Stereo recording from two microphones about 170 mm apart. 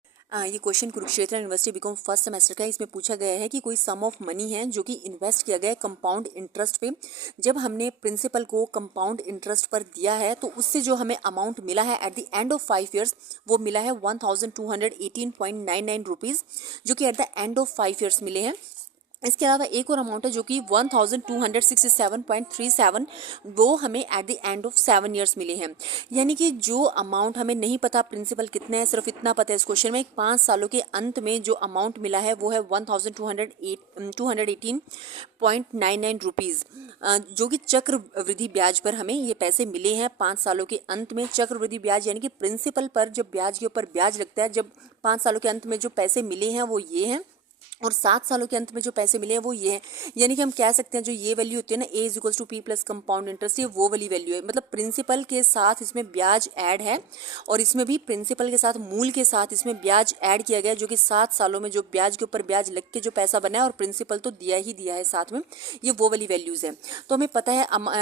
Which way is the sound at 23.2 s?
25° right (ahead or behind).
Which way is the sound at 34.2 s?
30° right (ahead or behind).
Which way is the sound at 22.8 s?
40° right (ahead or behind).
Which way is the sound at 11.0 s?
35° right (ahead or behind).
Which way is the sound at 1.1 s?
30° right (ahead or behind).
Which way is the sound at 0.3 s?
20° right (ahead or behind).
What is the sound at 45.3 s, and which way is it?
A woman's voice, 25° right (ahead or behind).